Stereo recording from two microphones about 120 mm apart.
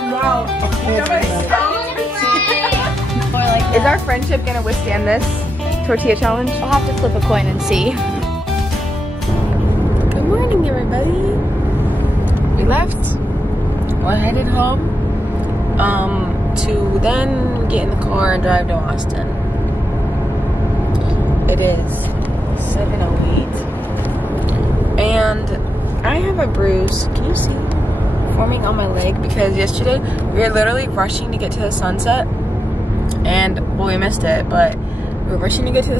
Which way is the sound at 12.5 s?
15° right (ahead or behind).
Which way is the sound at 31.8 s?
10° right (ahead or behind).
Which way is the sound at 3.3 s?
10° left (ahead or behind).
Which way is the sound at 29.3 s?
10° right (ahead or behind).